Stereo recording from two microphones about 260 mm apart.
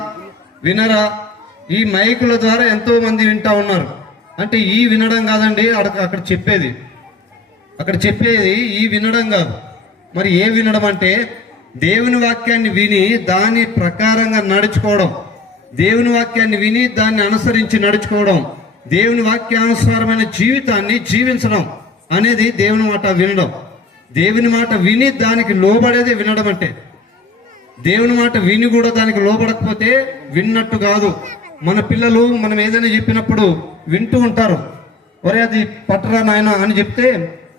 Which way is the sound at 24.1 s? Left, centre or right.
Left.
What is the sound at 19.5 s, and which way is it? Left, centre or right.
A man's voice, left.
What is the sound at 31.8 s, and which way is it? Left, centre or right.
A man's voice, left.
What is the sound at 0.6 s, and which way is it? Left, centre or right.
A man's voice, centre.